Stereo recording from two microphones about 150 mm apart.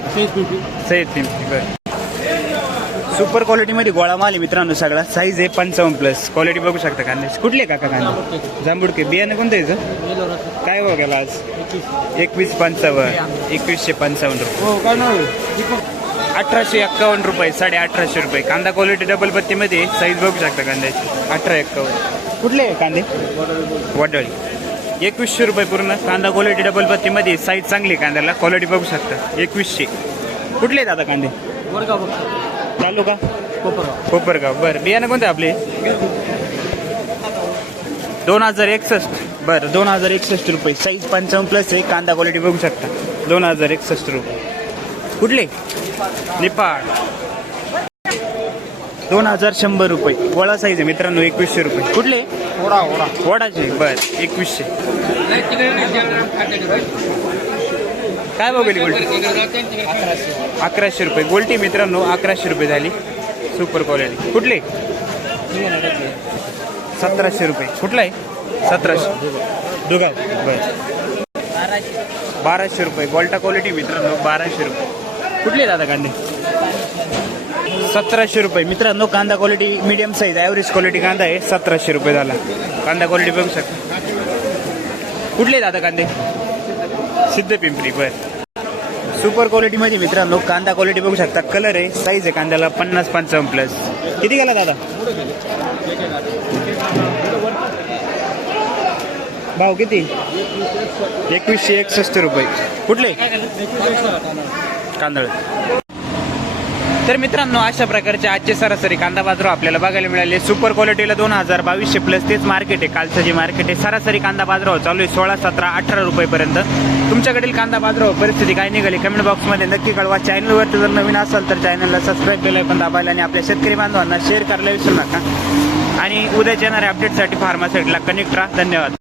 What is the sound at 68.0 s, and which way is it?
A man's voice, centre (ahead or behind).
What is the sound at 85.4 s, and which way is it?
Speech, 35° right (ahead or behind).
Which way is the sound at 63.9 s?
Centre (ahead or behind).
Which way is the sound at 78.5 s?
25° right (ahead or behind).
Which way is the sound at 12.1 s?
15° right (ahead or behind).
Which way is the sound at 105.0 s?
30° right (ahead or behind).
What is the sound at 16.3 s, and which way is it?
Speech, centre (ahead or behind).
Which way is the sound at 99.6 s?
70° right (ahead or behind).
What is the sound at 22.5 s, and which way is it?
Speech, 60° right (ahead or behind).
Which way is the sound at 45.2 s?
10° left (ahead or behind).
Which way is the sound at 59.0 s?
90° right.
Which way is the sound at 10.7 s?
80° right.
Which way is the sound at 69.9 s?
90° right.